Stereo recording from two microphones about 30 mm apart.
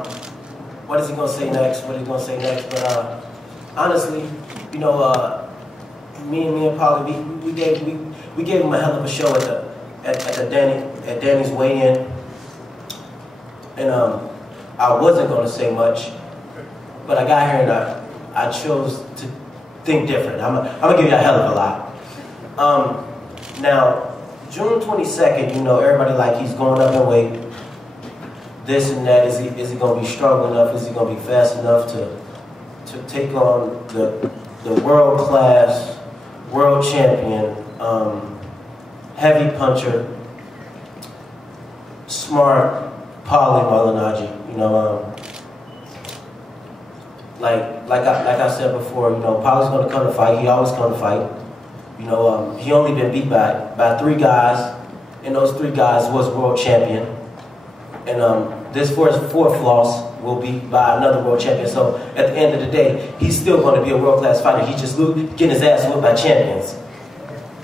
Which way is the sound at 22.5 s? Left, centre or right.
Centre.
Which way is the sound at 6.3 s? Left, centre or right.
Centre.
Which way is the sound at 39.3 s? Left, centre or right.
Centre.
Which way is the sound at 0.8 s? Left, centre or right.
Centre.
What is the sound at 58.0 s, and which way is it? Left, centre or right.
A man's voice, centre.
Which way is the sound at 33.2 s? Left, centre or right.
Centre.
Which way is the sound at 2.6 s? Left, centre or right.
Centre.